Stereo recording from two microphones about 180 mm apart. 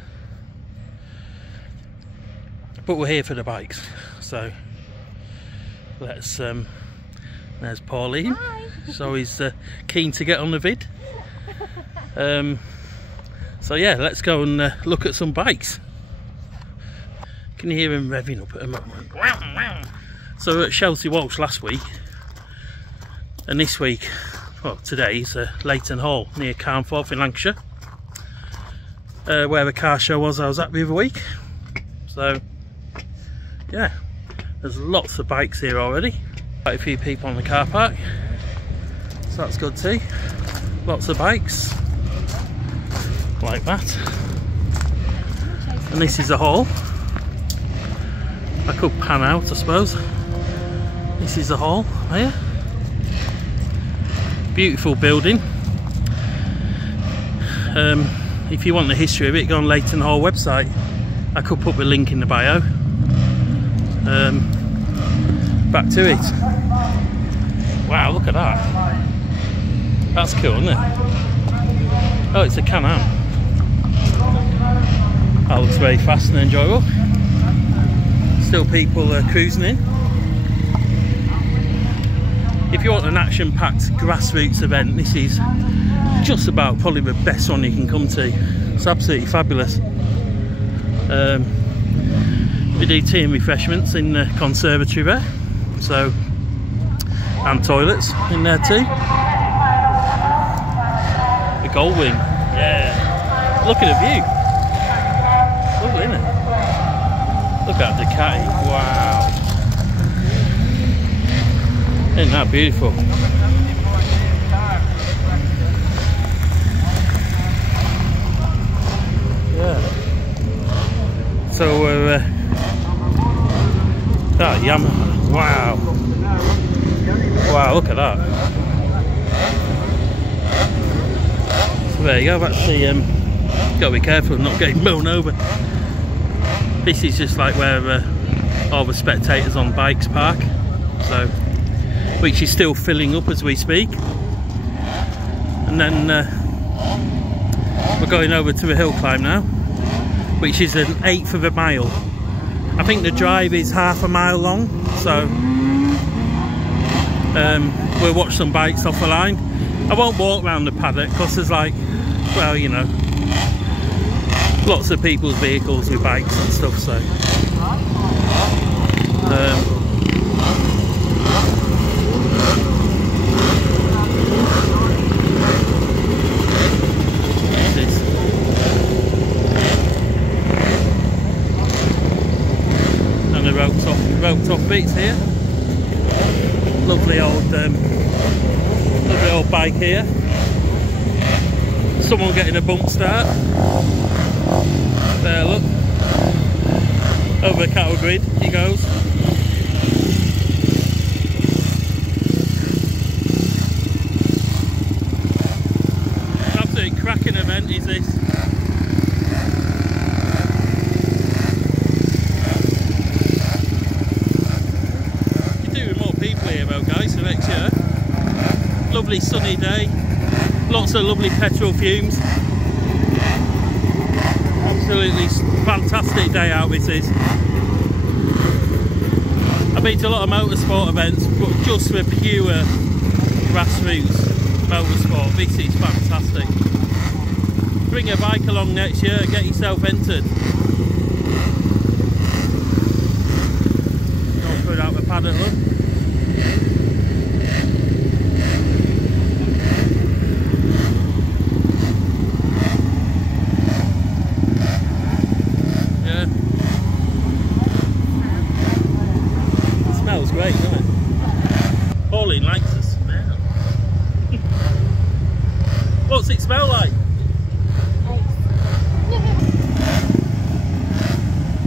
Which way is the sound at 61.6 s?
5° right (ahead or behind).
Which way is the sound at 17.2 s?
5° right (ahead or behind).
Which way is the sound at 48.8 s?
10° right (ahead or behind).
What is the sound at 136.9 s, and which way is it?
Speech, 5° right (ahead or behind).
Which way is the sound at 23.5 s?
10° right (ahead or behind).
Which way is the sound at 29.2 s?
10° right (ahead or behind).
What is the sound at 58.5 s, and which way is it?
Speech, 5° right (ahead or behind).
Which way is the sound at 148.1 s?
5° right (ahead or behind).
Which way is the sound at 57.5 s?
10° right (ahead or behind).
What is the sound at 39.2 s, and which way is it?
Music, 20° right (ahead or behind).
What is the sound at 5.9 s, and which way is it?
Speech, 5° right (ahead or behind).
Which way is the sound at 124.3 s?
10° right (ahead or behind).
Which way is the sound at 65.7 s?
20° right (ahead or behind).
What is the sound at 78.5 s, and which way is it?
Speech, 20° right (ahead or behind).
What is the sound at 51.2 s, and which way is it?
Speech, 15° right (ahead or behind).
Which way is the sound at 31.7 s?
10° right (ahead or behind).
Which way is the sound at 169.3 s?
10° right (ahead or behind).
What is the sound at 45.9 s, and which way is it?
Speech, 15° right (ahead or behind).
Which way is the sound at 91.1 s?
10° left (ahead or behind).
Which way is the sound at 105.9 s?
15° right (ahead or behind).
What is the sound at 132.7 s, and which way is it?
Speech, 25° right (ahead or behind).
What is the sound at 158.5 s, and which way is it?
Speech, 10° right (ahead or behind).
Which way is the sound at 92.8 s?
5° right (ahead or behind).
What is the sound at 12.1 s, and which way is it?
Speech, 10° right (ahead or behind).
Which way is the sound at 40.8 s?
10° right (ahead or behind).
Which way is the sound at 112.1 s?
5° right (ahead or behind).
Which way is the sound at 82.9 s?
5° right (ahead or behind).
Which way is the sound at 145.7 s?
5° right (ahead or behind).